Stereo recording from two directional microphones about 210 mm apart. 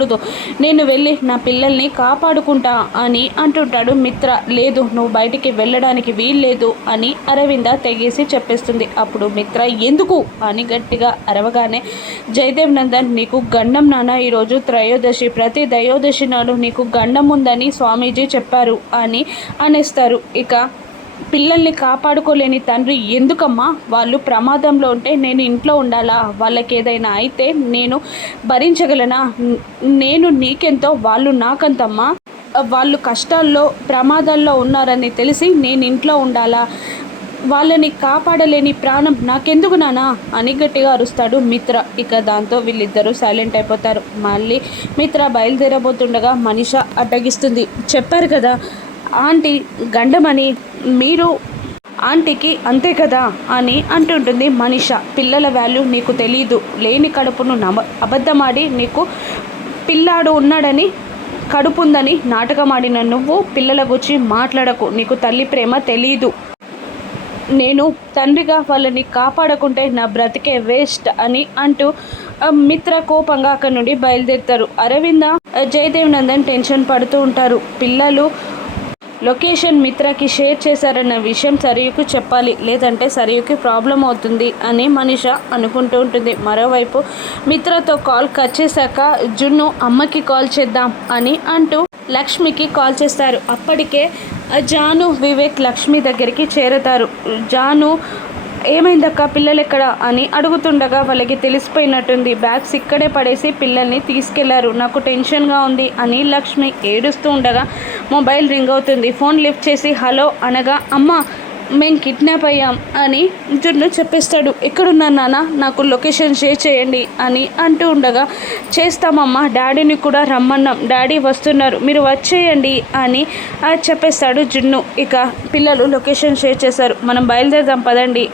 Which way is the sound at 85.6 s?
20° left (ahead or behind).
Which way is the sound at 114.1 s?
35° left (ahead or behind).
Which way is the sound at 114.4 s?
20° left (ahead or behind).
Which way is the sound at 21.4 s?
20° left (ahead or behind).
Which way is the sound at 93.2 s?
40° left (ahead or behind).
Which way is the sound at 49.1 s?
20° left (ahead or behind).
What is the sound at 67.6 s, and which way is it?
A woman's voice, 15° left (ahead or behind).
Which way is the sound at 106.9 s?
10° left (ahead or behind).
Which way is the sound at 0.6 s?
25° left (ahead or behind).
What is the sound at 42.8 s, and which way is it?
Speech, 20° left (ahead or behind).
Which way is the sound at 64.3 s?
15° left (ahead or behind).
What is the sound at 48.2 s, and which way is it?
Speech, 70° left (ahead or behind).